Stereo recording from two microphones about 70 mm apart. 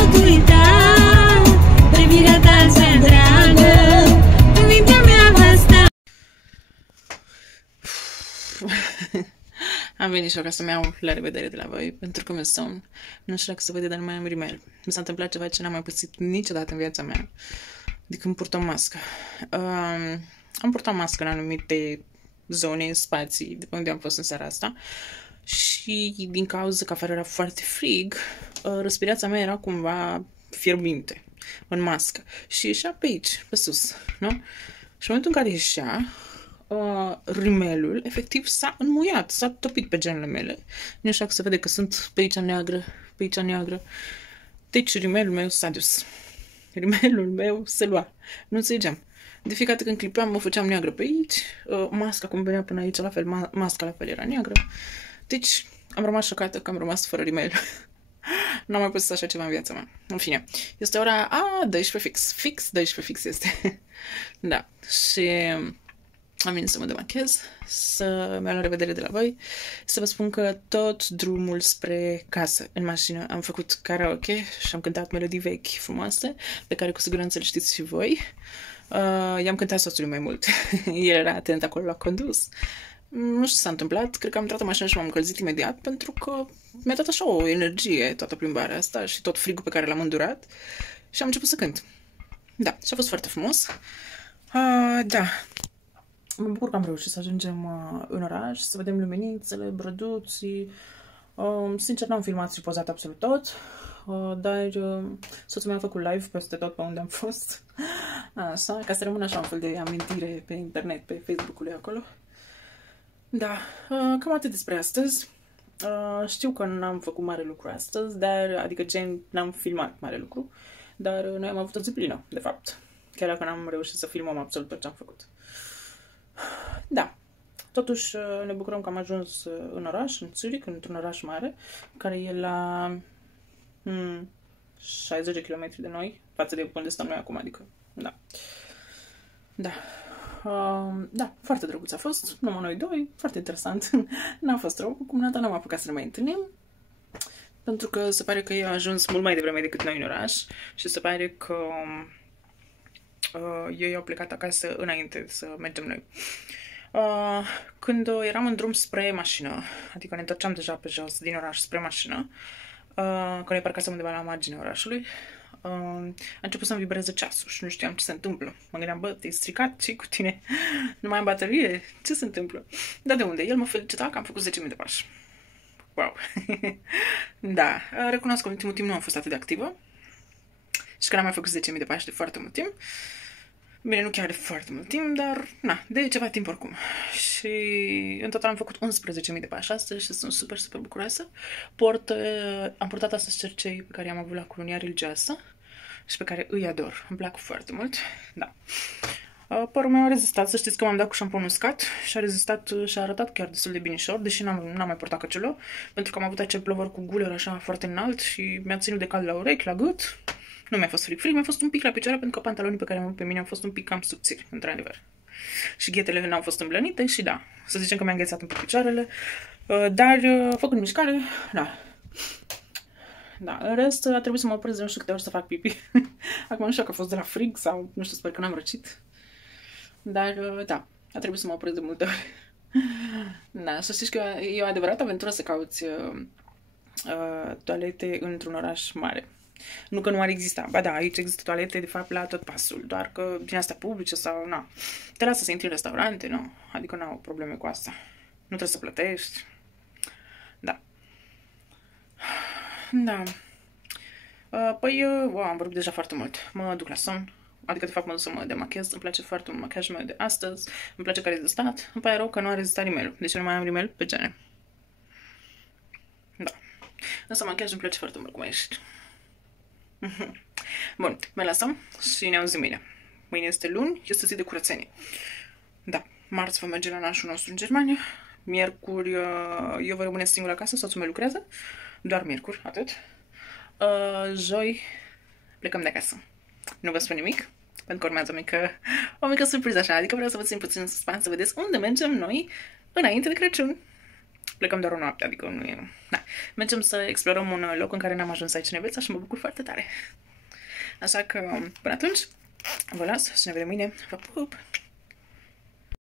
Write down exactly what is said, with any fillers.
Am venit și eu ca să-mi iau la revedere de la voi, pentru că mi-e somn. Nu știu dacă se vede, dar nu mai am rimel. Mi s-a întâmplat ceva ce n-am mai pățit niciodată în viața mea, de când purt o mască. Um, am purtat mască în anumite zone, spații, de unde am fost în seara asta. Și din cauza că afară era foarte frig, respirația mea era cumva fierbinte în mască. Și ieșea pe aici, pe sus, nu? Și în momentul în care ieșea, Uh, rimelul, efectiv, s-a înmuiat, s-a topit pe genele mele. Nu știu dacă se vede că sunt pe aici neagră, pe aici neagră. Deci rimelul meu s-a dus. Rimelul meu se lua. Nu înțelegeam. De fiecare dată când clipeam, mă făceam neagră pe aici. Uh, masca, cum venea până aici, la fel, ma masca la fel era neagră. Deci, am rămas șocată că am rămas fără rimel. N-am mai putut așa ceva în viața mea. În fine, este ora a douăsprezece fix. Fix douăsprezece fix este. Da. Și am venit să mă demachez, să mi-au la revedere de la voi, să vă spun că tot drumul spre casă, în mașină, am făcut karaoke și am cântat melodii vechi frumoase, pe care cu siguranță le știți și voi. Uh, I-am cântat soțului mai mult. El era atent acolo la condus. Nu știu ce s-a întâmplat, cred că am intrat în mașină și m-am încălzit imediat, pentru că mi-a dat așa o energie toată plimbarea asta și tot frigul pe care l-am îndurat și am început să cânt. Da, și a fost foarte frumos. Uh, da. Mă bucur că am reușit să ajungem uh, în oraș, să vedem luminițele, brăduții. Uh, sincer, n-am filmat și pozat absolut tot, uh, dar uh, soțul meu a făcut live peste tot pe unde am fost. Așa, ca să rămână așa un fel de amintire pe internet, pe Facebook-ul acolo. Da, uh, cam atât despre astăzi. Uh, știu că n-am făcut mare lucru astăzi, dar, adică gen, n-am filmat mare lucru, dar uh, noi am avut o zi plină, de fapt. Chiar dacă n-am reușit să filmăm absolut tot ce am făcut. Da, totuși ne bucurăm că am ajuns în oraș, în Zurich, într-un oraș mare, care e la hmm, șaizeci de kilometri de noi, față de unde stăm noi acum, adică, da. Da, uh, da, foarte drăguț a fost, numai noi doi, foarte interesant, n-a fost rău, cu cumnata n-am apucat să ne mai întâlnim, pentru că se pare că ea a ajuns mult mai devreme decât noi în oraș și se pare că Uh, eu i-au plecat acasă înainte să mergem noi. Uh, când eram în drum spre mașină, adică ne întorceam deja pe jos din oraș spre mașină, uh, că noi parcasem undeva la marginea orașului, uh, a început să-mi vibreze ceasul și nu știam ce se întâmplă. Mă gândeam, bă, te-ai stricat? Ce-i cu tine? Nu mai am baterie? Ce se întâmplă? Dar de unde? El mă felicita că am făcut zece mii de pași. Wow! Da, recunosc că în ultimul timp nu am fost atât de activă și că n-am mai făcut zece mii de pași de foarte mult timp. Bine, nu chiar de foarte mult timp, dar na, de ceva timp oricum. Și în total am făcut unsprezece mii de pași astăzi și sunt super, super bucuroasă. Port, am purtat astăzi cercei pe care i-am avut la cununia religioasă și pe care îi ador. Îmi plac foarte mult, da. Părul meu a rezistat, să știți că m-am dat cu șampon uscat și a rezistat și a arătat chiar destul de binișor, deși n-am mai purtat căciulă, pentru că am avut acel plover cu guler așa foarte înalt și mi-a ținut de cald la urechi, la gât. Nu mi-a fost frig, frig mi-a fost un pic la picioare pentru că pantalonii pe care am avut pe mine au fost un pic cam subțiri, într-adevăr. Și ghetele n-au fost îmblănite și da, să zicem că mi-a înghețat un pic picioarele, dar făcând mișcare, da. Da, în rest a trebuit să mă opresc de nu știu câte ori să fac pipi. Acum nu știu că a fost de la frig sau nu știu, sper că n-am răcit. Dar da, a trebuit să mă opresc de multe ori. Da, să știți că e o adevărată aventură să cauți uh, uh, toalete într-un oraș mare. Nu că nu ar exista. Ba da, aici există toalete, de fapt, la tot pasul. Doar că din astea publice sau, na, te lasă să intri în restaurante, nu. Adică n-au probleme cu asta. Nu trebuie să plătești. Da. Da. Uh, păi, uh, wow, am vorbit deja foarte mult. Mă duc la somn. Adică, de fapt, mă duc să mă demachez. Îmi place foarte mult machiajul meu de astăzi. Îmi place că a rezistat. Îmi pare rău că nu a rezistat rimel. Deci nu mai am rimel pe gene. Da. Însă machiajul îmi place foarte mult cum a ieșit. Bun, mă lăsăm și ne auzim mâine. Mâine este luni, este zi de curățenie. Da, marți vom merge la nașul nostru în Germania. Miercuri eu voi rămâne singur acasă, soțul meu lucrează. Doar miercuri, atât. Joi plecăm de acasă. Nu vă spun nimic, pentru că urmează o mică, o mică surpriză așa. Adică vreau să vă țin puțin în suspans, să vedeți unde mergem noi înainte de Crăciun. Plecăm doar o noapte, adică nu e... Da. Mergem să explorăm un loc în care n-am ajuns aici în Elveția și mă bucur foarte tare. Așa că, până atunci, vă las și ne vedem mâine. Vă pup!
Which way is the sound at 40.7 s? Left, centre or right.
Right.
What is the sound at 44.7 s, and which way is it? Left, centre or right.
Speech, right.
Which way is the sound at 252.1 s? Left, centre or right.
Right.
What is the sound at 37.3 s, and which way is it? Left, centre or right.
Speech, right.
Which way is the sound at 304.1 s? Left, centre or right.
Centre.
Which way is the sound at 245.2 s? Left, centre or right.
Right.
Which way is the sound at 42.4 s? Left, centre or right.
Right.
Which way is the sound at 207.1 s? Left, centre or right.
Right.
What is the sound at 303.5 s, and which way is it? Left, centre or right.
Speech, centre.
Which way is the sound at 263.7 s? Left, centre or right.
Right.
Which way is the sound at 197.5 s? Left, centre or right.
Right.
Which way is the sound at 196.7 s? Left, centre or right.
Right.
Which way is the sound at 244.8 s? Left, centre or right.
Right.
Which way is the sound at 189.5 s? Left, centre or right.
Right.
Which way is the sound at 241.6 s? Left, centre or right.
Right.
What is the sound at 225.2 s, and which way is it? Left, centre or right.
Speech, centre.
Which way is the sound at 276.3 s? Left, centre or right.
Right.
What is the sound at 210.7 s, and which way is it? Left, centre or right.
Speech, right.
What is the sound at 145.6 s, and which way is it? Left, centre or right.
Speech, right.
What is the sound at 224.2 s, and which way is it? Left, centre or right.
Speech, centre.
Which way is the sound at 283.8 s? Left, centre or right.
Right.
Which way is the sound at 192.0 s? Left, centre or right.
Centre.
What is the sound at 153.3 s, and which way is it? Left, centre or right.
Speech, centre.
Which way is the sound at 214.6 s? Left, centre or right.
Right.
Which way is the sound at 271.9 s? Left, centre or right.
Right.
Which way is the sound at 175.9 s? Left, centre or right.
Right.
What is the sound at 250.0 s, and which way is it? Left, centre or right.
Clicking, right.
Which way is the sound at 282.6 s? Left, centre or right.
Centre.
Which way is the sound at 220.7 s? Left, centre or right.
Right.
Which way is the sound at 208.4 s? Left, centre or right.
Right.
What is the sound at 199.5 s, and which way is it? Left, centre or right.
Speech, right.